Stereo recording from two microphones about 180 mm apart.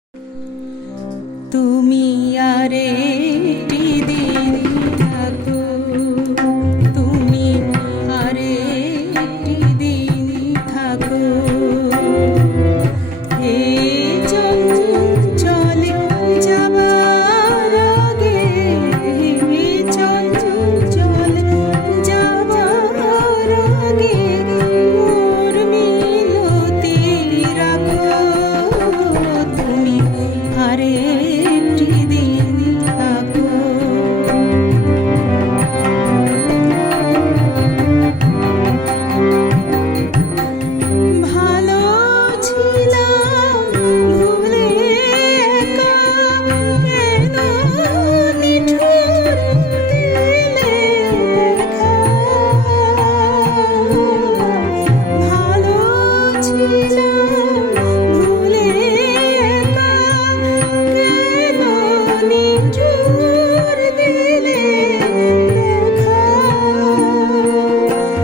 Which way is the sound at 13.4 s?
65° left (ahead or behind).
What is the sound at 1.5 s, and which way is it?
Music, 70° left (ahead or behind).